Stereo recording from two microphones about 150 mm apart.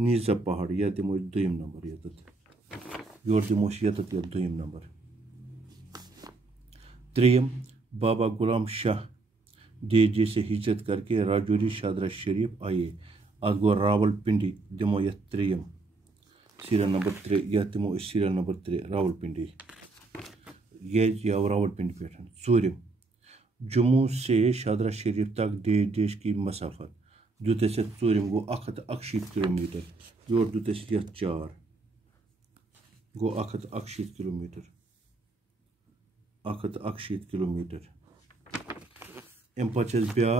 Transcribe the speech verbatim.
Niza Pahad ya dimo doyum number yetet. Yor dimo yetet ya doyum number. Triyam Baba Ghulam Shah Deji se hijrat karke Rajouri Shadra Sharif aaye. Adgo Rawalpindi dimo ya triyam. Serial number three ya dimo serial number three Rawalpindi. Ye ya Rawalpindi pattern. Surim Jammu से शादरा शरीफ तक देश देश की मसाफत जुते से चूरिम गो अखत अक्षित kilometre your जुते से यह चार गो अखत अक्षित किलोमीटर अखत अक्षित किलोमीटर एम पचस ब्या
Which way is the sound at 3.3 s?
45° right (ahead or behind).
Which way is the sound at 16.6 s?
40° right (ahead or behind).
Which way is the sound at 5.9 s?
25° right (ahead or behind).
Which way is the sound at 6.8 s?
40° right (ahead or behind).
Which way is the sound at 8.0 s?
40° right (ahead or behind).